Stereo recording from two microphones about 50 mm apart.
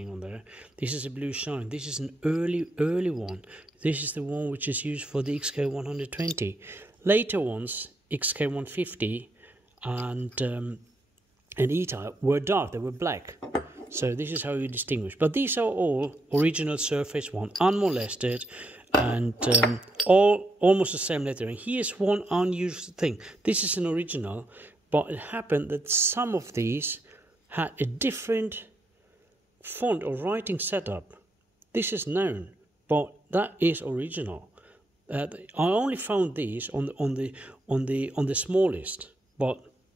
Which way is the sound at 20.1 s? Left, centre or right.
Right.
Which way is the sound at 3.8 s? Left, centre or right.
Right.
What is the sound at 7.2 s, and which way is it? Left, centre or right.
Speech, right.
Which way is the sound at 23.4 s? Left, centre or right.
Right.